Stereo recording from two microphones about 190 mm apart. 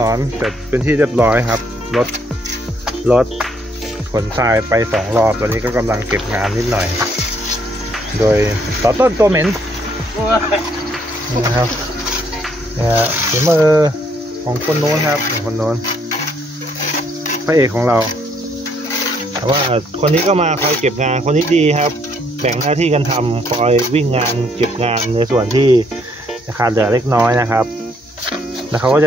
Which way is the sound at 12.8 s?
10° right (ahead or behind).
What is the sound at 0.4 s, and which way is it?
Speech, 10° right (ahead or behind).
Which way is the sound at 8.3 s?
15° right (ahead or behind).